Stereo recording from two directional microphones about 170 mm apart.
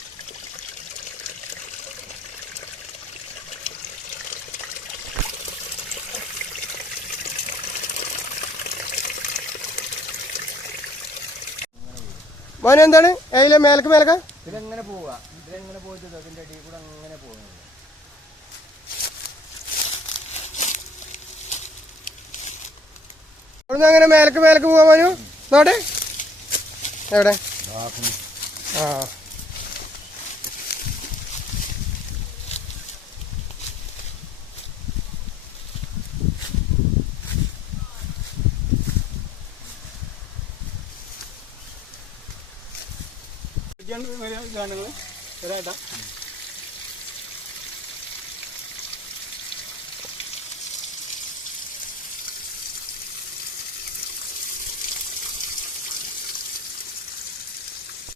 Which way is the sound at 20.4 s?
45° left (ahead or behind).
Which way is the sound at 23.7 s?
10° right (ahead or behind).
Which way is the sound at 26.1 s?
50° left (ahead or behind).